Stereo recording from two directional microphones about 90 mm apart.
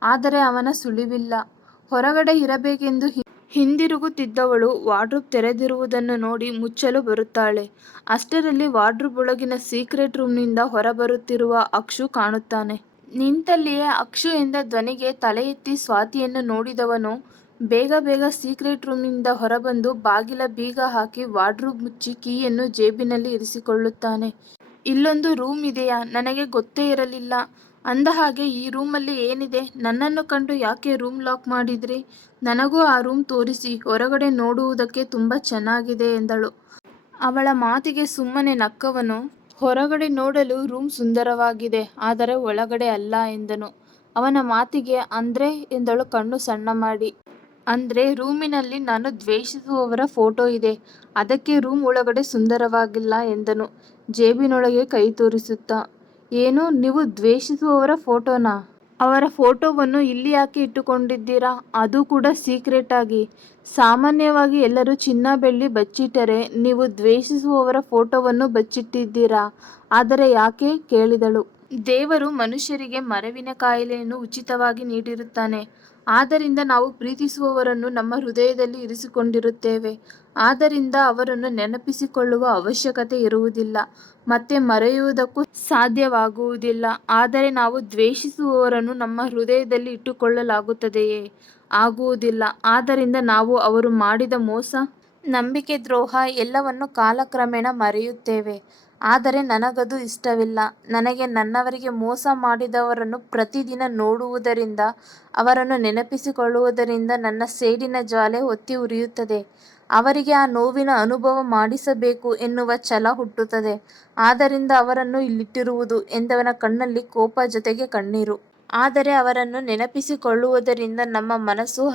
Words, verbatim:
ಆದರೆ ಅವನ ಸುಳಿವಿಲ್ಲ. ಹೊರಗಡೆ ಇರಬೇಕೆಂದು ಹಿಂದಿರುಗುತ್ತಿದ್ದವಳು ವಾರ್ಡ್ರೋಬ್ ತೆರೆದಿರುವುದನ್ನು ನೋಡಿ ಮುಚ್ಚಲು ಬರುತ್ತಾಳೆ. ಅಷ್ಟರಲ್ಲಿ ವಾರ್ಡ್ರೋಬ್ ಒಳಗಿನ ಸೀಕ್ರೆಟ್ ರೂಮ್ನಿಂದ ಹೊರಬರುತ್ತಿರುವ ಅಕ್ಷು ಕಾಣುತ್ತಾನೆ. ನಿಂತಲ್ಲಿಯೇ ಅಕ್ಷು ಎಂದ ಧ್ವನಿಗೆ ತಲೆ ಎತ್ತಿ ಸ್ವಾತಿಯನ್ನು ನೋಡಿದವನು ಬೇಗ ಬೇಗ ಸೀಕ್ರೆಟ್ ರೂಮ್ನಿಂದ ಹೊರಬಂದು ಬಾಗಿಲ ಬೀಗ ಹಾಕಿ ವಾರ್ಡ್ರೋಬ್ ಮುಚ್ಚಿ ಕೀಯನ್ನು ಜೇಬಿನಲ್ಲಿ ಇರಿಸಿಕೊಳ್ಳುತ್ತಾನೆ. ಇಲ್ಲೊಂದು ರೂಮ್ ಇದೆಯಾ? ನನಗೆ ಗೊತ್ತೇ ಇರಲಿಲ್ಲ. ಅಂದ ಹಾಗೆ ಈ ರೂಮಲ್ಲಿ ಏನಿದೆ? ನನ್ನನ್ನು ಕಂಡು ಯಾಕೆ ರೂಮ್ ಲಾಕ್ ಮಾಡಿದ್ರಿ? ನನಗೂ ಆ ರೂಮ್ ತೋರಿಸಿ, ಹೊರಗಡೆ ನೋಡುವುದಕ್ಕೆ ತುಂಬ ಚೆನ್ನಾಗಿದೆ ಎಂದಳು. ಅವಳ ಮಾತಿಗೆ ಸುಮ್ಮನೆ ನಕ್ಕವನು, ಹೊರಗಡೆ ನೋಡಲು ರೂಮ್ ಸುಂದರವಾಗಿದೆ, ಆದರೆ ಒಳಗಡೆ ಅಲ್ಲ ಎಂದನು. ಅವನ ಮಾತಿಗೆ ಅಂದ್ರೆ ಎಂದಳು ಕಣ್ಣು ಸಣ್ಣ ಮಾಡಿ. ಅಂದ್ರೆ ರೂಮಿನಲ್ಲಿ ನಾನು ದ್ವೇಷಿಸುವವರ ಫೋಟೋ ಇದೆ, ಅದಕ್ಕೆ ರೂಮ್ ಒಳಗಡೆ ಸುಂದರವಾಗಿಲ್ಲ ಎಂದನು ಜೇಬಿನೊಳಗೆ ಕೈ ತೋರಿಸುತ್ತಾ. ಏನು, ನೀವು ದ್ವೇಷಿಸುವವರ ಫೋಟೋನಾ? ಅವರ ಫೋಟೋವನ್ನು ಇಲ್ಲಿ ಯಾಕೆ ಇಟ್ಟುಕೊಂಡಿದ್ದೀರಾ? ಅದು ಕೂಡ ಸೀಕ್ರೆಟ್ ಆಗಿ. ಸಾಮಾನ್ಯವಾಗಿ ಎಲ್ಲರೂ ಚಿನ್ನ ಬೆಳ್ಳಿ ಬಚ್ಚಿಟ್ಟರೆ ನೀವು ದ್ವೇಷಿಸುವವರ ಫೋಟೋವನ್ನು ಬಚ್ಚಿಟ್ಟಿದ್ದೀರಾ, ಆದರೆ ಯಾಕೆ ಕೇಳಿದಳು. ದೇವರು ಮನುಷ್ಯರಿಗೆ ಮರವಿನ ಕಾಯಿಲೆಯನ್ನು ಉಚಿತವಾಗಿ ನೀಡಿರುತ್ತಾನೆ. ಆದ್ದರಿಂದ ನಾವು ಪ್ರೀತಿಸುವವರನ್ನು ನಮ್ಮ ಹೃದಯದಲ್ಲಿ ಇರಿಸಿಕೊಂಡಿರುತ್ತೇವೆ. ಆದ್ದರಿಂದ ಅವರನ್ನು ನೆನಪಿಸಿಕೊಳ್ಳುವ ಅವಶ್ಯಕತೆ ಇರುವುದಿಲ್ಲ, ಮತ್ತೆ ಮರೆಯುವುದಕ್ಕೂ ಸಾಧ್ಯವಾಗುವುದಿಲ್ಲ. ಆದರೆ ನಾವು ದ್ವೇಷಿಸುವವರನ್ನು ನಮ್ಮ ಹೃದಯದಲ್ಲಿ ಇಟ್ಟುಕೊಳ್ಳಲಾಗುತ್ತದೆಯೇ? ಆಗುವುದಿಲ್ಲ. ಆದ್ದರಿಂದ ನಾವು ಅವರು ಮಾಡಿದ ಮೋಸ, ನಂಬಿಕೆ ದ್ರೋಹ ಎಲ್ಲವನ್ನು ಕಾಲಕ್ರಮೇಣ ಮರೆಯುತ್ತೇವೆ. ಆದರೆ ನನಗದು ಇಷ್ಟವಿಲ್ಲ. ನನಗೆ ನನ್ನವರಿಗೆ ಮೋಸ ಮಾಡಿದವರನ್ನು ಪ್ರತಿದಿನ ನೋಡುವುದರಿಂದ, ಅವರನ್ನು ನೆನಪಿಸಿಕೊಳ್ಳುವುದರಿಂದ ನನ್ನ ಸೇಡಿನ ಜ್ವಾಲೆ ಹೊತ್ತಿ ಉರಿಯುತ್ತದೆ. ಅವರಿಗೆ ಆ ನೋವಿನ ಅನುಭವ ಮಾಡಿಸಬೇಕು ಎನ್ನುವ ಛಲ ಹುಟ್ಟುತ್ತದೆ. ಆದ್ದರಿಂದ ಅವರನ್ನು ಇಲ್ಲಿಟ್ಟಿರುವುದು ಎಂದವನ ಕಣ್ಣಲ್ಲಿ ಕೋಪ ಜೊತೆಗೆ ಕಣ್ಣೀರು. ಆದರೆ ಅವರನ್ನು ನೆನಪಿಸಿಕೊಳ್ಳುವುದರಿಂದ ನಮ್ಮ ಮನಸ್ಸು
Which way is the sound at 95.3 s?
Centre (ahead or behind).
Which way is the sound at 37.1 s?
35° left (ahead or behind).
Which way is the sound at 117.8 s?
40° left (ahead or behind).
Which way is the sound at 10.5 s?
20° left (ahead or behind).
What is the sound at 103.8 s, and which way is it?
Speech, 25° right (ahead or behind).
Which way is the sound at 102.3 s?
25° right (ahead or behind).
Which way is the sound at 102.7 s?
5° right (ahead or behind).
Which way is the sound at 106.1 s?
5° right (ahead or behind).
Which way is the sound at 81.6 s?
10° left (ahead or behind).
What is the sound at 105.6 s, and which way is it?
Speech, 25° right (ahead or behind).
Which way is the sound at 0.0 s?
15° left (ahead or behind).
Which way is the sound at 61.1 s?
20° left (ahead or behind).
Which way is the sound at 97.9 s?
45° left (ahead or behind).